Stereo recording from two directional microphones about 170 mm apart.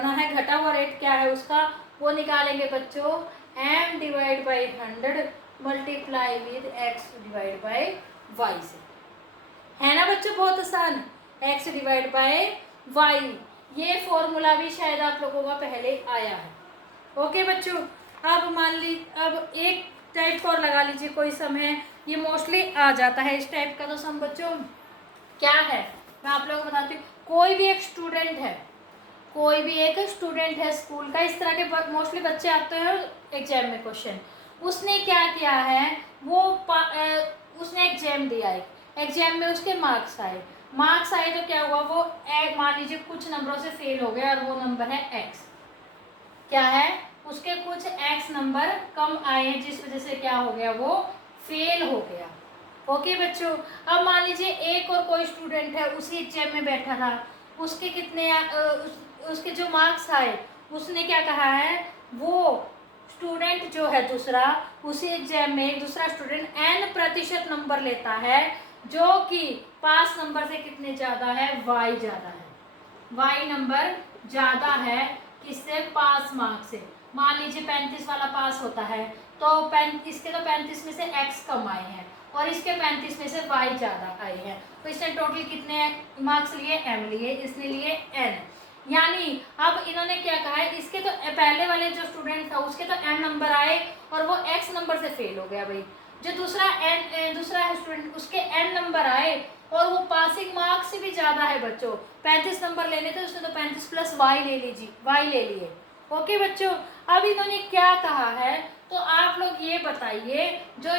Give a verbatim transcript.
है घटा हुआ रेट क्या है उसका, वो निकालेंगे बच्चों m divide by hundred multiply with x divide by y से, है ना बच्चों बहुत आसान, x डिवाइड बाई y। ये फॉर्मूला भी शायद आप लोगों का पहले आया है। ओके बच्चों, अब मान ली अब एक टाइप और लगा लीजिए कोई सम है, ये मोस्टली आ जाता है इस टाइप का। तो सम बच्चों क्या है मैं आप लोगों को बताती हूँ। कोई भी एक स्टूडेंट है, कोई भी एक स्टूडेंट है स्कूल का, इस तरह के मोस्टली बच्चे आते हैं एग्जाम में क्वेश्चन। उसने क्या किया है, वो उसने एग्जाम दिया है, एग्जाम में उसके मार्क्स आए, मार्क्स आए तो क्या हुआ, वो मान लीजिए कुछ नंबरों से फेल हो गया और वो नंबर है एक्स। क्या है, उसके कुछ एक्स नंबर कम आए हैं जिस वजह से क्या हो गया, वो फेल हो गया। ओके बच्चों, अब मान लीजिए एक और कोई स्टूडेंट है उसी एग्जाम में बैठा था, उसके कितने उस, उसके जो मार्क्स आए, उसने क्या कहा है, वो स्टूडेंट जो है दूसरा उसी एग्जाम में दूसरा स्टूडेंट एन प्रतिशत नंबर लेता है जो कि पास नंबर से कितने ज़्यादा है, वाई ज़्यादा है, वाई नंबर ज़्यादा है किससे, पास मार्क्स से। मान लीजिए पैंतीस वाला पास होता है तो पैंतीस इसके तो पैंतीस में से एक्स कम आए हैं और इसके पैंतीस में से वाई ज़्यादा आए हैं, तो इसने टोटल कितने मार्क्स लिए, एम लिए, इसने लिए एन। यानी अब इन्होंने क्या कहा है, इसके तो पहले वाले जो स्टूडेंट था उसके तो एन नंबर आए और वो एक्स नंबर से फेल हो गया भाई। जो दूसरा एन दूसरा स्टूडेंट उसके एन नंबर आए और वो पासिंग मार्क्स से भी ज़्यादा है बच्चों, पैंतीस नंबर लेने थे उसने तो पैंतीस प्लस वाई ले लीजिए, वाई ले लिए। ओके बच्चों, अब इन्होंने क्या कहा है, तो आप लोग ये बताइए जो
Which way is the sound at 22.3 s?
15° right (ahead or behind).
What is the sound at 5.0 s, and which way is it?
A woman's voice, 20° right (ahead or behind).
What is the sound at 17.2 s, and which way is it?
A woman's voice, 15° right (ahead or behind).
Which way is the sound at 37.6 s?
15° left (ahead or behind).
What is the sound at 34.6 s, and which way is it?
A woman's voice, 20° left (ahead or behind).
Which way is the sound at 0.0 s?
20° right (ahead or behind).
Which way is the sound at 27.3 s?
10° left (ahead or behind).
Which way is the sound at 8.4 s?
20° right (ahead or behind).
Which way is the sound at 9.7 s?
15° right (ahead or behind).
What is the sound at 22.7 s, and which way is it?
A woman's voice, centre (ahead or behind).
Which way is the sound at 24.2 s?
15° left (ahead or behind).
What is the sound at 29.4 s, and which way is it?
A woman's voice, 20° left (ahead or behind).